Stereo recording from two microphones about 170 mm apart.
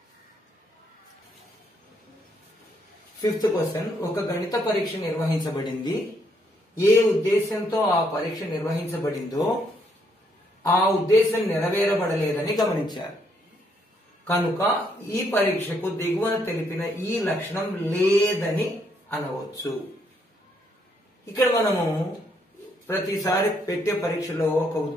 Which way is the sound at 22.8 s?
20° left (ahead or behind).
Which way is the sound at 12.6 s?
25° left (ahead or behind).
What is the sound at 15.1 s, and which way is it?
A man's voice, 15° left (ahead or behind).